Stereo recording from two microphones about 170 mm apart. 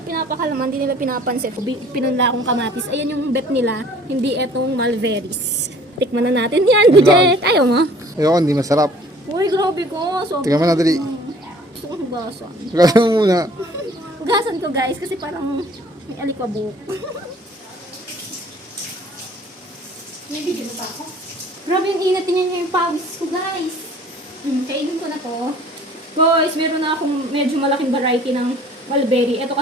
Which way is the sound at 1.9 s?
75° right (ahead or behind).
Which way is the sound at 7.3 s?
75° right (ahead or behind).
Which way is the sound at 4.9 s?
90° right.